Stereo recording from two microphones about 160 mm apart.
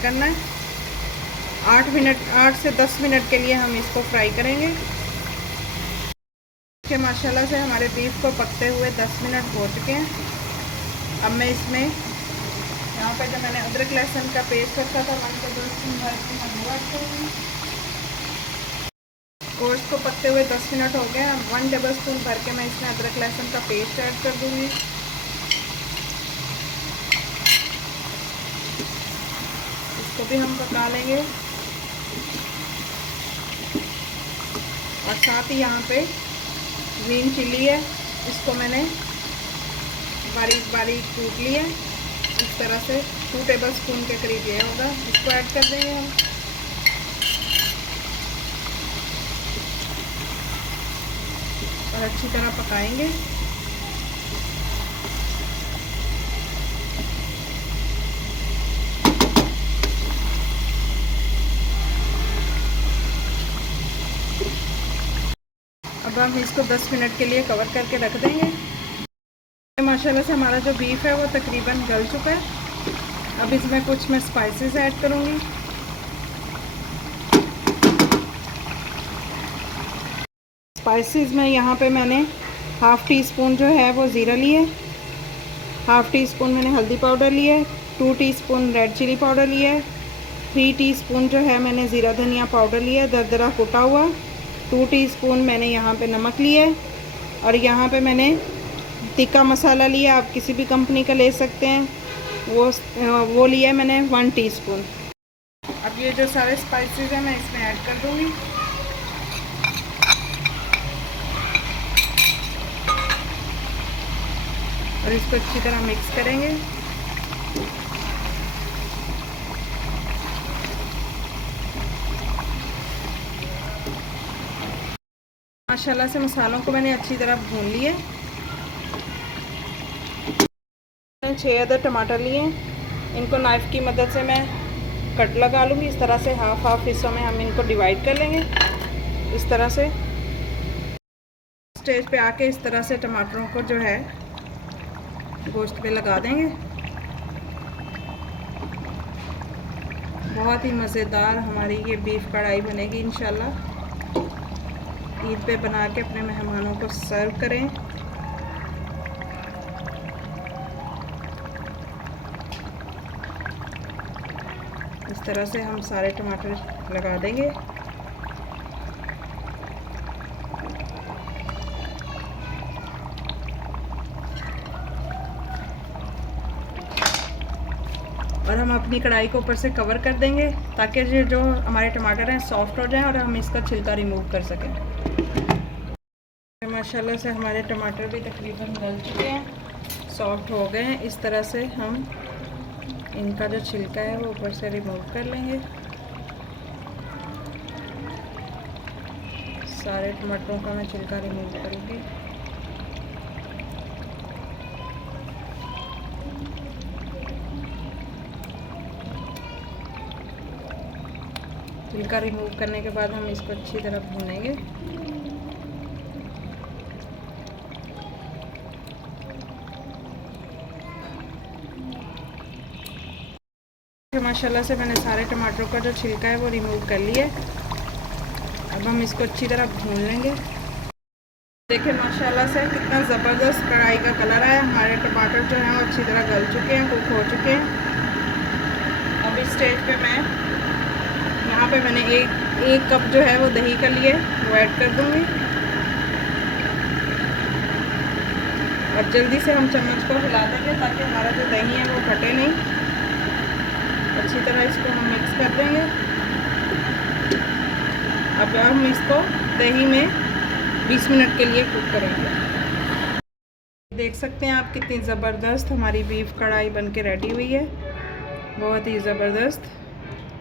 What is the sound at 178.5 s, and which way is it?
Speech, 60° left (ahead or behind).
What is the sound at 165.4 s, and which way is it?
Speech, 65° left (ahead or behind).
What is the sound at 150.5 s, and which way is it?
Speech, 65° left (ahead or behind).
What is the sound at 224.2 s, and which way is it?
Speech, 60° left (ahead or behind).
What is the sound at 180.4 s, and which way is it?
Speech, 55° left (ahead or behind).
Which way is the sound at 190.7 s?
60° left (ahead or behind).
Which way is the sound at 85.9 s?
50° left (ahead or behind).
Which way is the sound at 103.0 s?
50° left (ahead or behind).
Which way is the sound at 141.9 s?
70° left (ahead or behind).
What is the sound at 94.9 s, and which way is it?
Speech, 50° left (ahead or behind).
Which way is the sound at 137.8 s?
40° left (ahead or behind).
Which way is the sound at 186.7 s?
55° left (ahead or behind).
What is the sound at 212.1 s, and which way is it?
Speech, 55° left (ahead or behind).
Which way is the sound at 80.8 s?
40° left (ahead or behind).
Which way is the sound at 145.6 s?
65° left (ahead or behind).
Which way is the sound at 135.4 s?
45° left (ahead or behind).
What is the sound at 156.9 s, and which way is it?
Speech, 75° left (ahead or behind).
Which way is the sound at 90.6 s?
45° left (ahead or behind).